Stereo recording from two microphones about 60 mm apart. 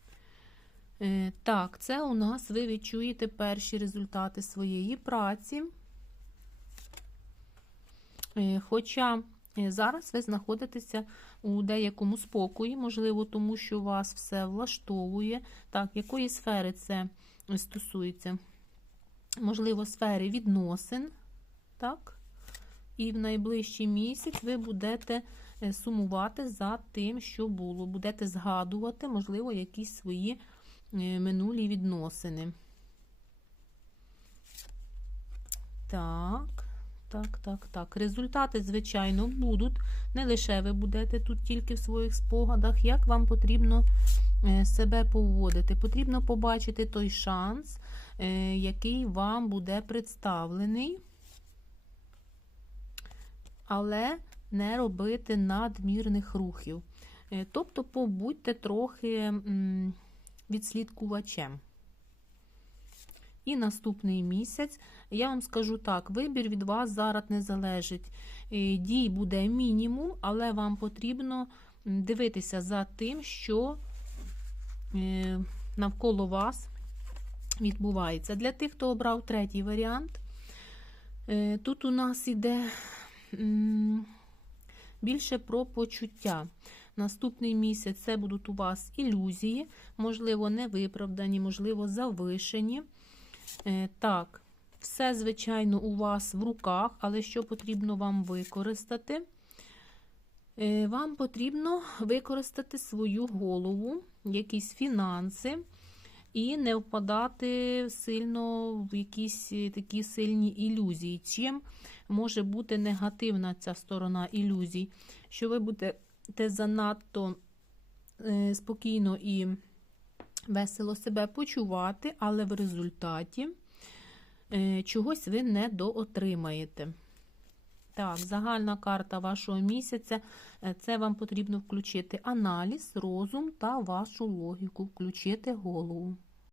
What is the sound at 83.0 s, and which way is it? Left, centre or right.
Humming, centre.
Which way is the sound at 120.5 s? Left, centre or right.
Left.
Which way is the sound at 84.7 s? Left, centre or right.
Left.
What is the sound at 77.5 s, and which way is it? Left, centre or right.
Speech, left.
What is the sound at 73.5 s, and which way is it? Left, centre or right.
A woman's voice, left.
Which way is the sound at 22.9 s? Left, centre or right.
Left.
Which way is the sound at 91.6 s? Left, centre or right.
Left.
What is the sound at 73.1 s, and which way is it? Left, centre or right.
Speech, centre.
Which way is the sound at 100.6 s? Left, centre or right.
Left.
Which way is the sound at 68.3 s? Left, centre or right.
Left.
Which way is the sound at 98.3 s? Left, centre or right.
Left.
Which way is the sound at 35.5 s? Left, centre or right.
Left.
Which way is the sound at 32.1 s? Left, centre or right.
Left.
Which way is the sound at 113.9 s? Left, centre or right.
Centre.